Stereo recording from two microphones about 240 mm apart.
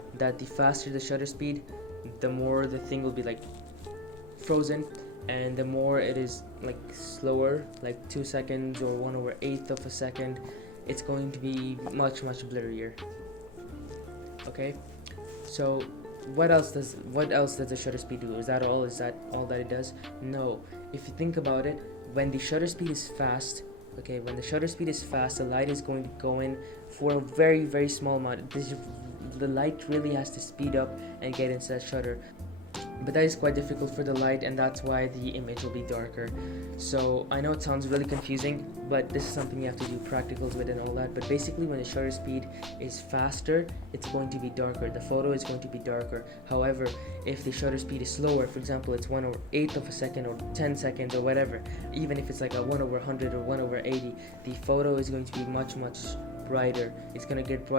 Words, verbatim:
that the faster the shutter speed, the more the thing will be like frozen, and the more it is like slower, like two seconds or one over eighth of a second, it's going to be much much blurrier. Okay, so what else does what else does the shutter speed do? Is that all? Is that all that it does? No. If you think about it, when the shutter speed is fast, okay, when the shutter speed is fast, the light is going to go in for a very very small amount. This, the light really has to speed up and get into that shutter, but that is quite difficult for the light, and that's why the image will be darker. So I know it sounds really confusing, but this is something you have to do practicals with and all that. But basically, when the shutter speed is faster, it's going to be darker. The photo is going to be darker. However, if the shutter speed is slower, for example, it's one over eighth of a second or ten seconds or whatever, even if it's like a one over one hundred or one over eighty, the photo is going to be much much brighter. It's going to get brighter.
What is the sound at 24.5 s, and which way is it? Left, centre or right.
Speech, right.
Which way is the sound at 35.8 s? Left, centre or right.
Right.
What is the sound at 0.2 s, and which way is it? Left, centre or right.
Speech, right.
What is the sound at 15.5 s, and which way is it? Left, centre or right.
Speech, right.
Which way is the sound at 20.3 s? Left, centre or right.
Right.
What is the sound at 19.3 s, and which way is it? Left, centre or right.
Music, right.